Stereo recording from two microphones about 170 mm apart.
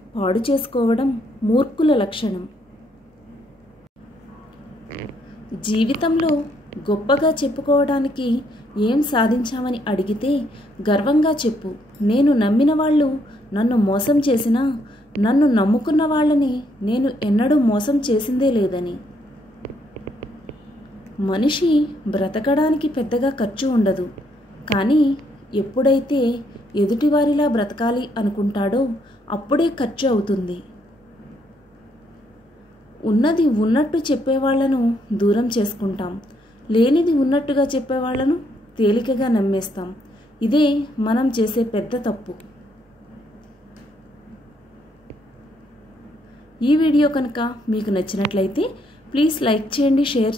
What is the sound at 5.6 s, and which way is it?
A woman's voice, 30° left (ahead or behind).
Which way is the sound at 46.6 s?
30° left (ahead or behind).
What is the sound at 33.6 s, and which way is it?
A woman's voice, 30° left (ahead or behind).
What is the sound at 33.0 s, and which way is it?
A woman's voice, 30° left (ahead or behind).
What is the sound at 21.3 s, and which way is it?
A woman's voice, 30° left (ahead or behind).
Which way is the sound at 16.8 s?
25° left (ahead or behind).